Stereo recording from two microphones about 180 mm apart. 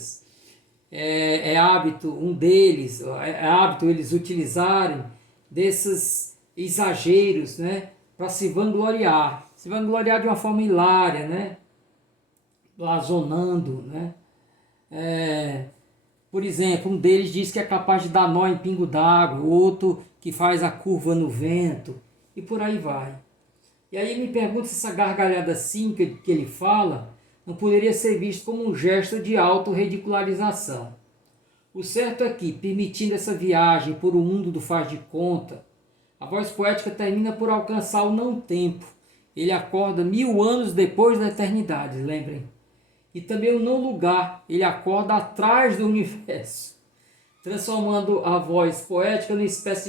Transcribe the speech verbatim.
É, é hábito, um deles, é hábito eles utilizarem desses exageros, né, para se vangloriar, se vangloriar de uma forma hilária, né, blasonando, né. É, por exemplo, um deles diz que é capaz de dar nó em pingo d'água, outro que faz a curva no vento, e por aí vai. E aí me pergunto se essa gargalhada cínica que ele fala não poderia ser visto como um gesto de autorridicularização. O certo é que, permitindo essa viagem por um mundo do faz de conta, a voz poética termina por alcançar o não-tempo. Ele acorda mil anos depois da eternidade, lembrem. E também o não-lugar, ele acorda atrás do universo, transformando a voz poética numa espécie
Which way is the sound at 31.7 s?
40° right (ahead or behind).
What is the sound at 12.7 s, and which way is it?
A man's voice, 45° right (ahead or behind).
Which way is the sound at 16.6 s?
35° right (ahead or behind).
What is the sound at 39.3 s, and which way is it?
Speech, 35° right (ahead or behind).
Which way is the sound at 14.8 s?
40° right (ahead or behind).